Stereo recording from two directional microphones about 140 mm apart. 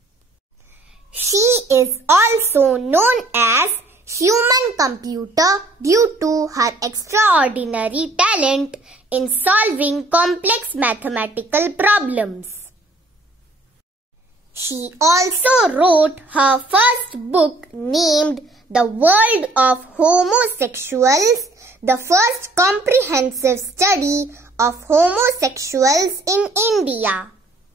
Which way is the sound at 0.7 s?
20° right (ahead or behind).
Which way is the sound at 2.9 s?
15° right (ahead or behind).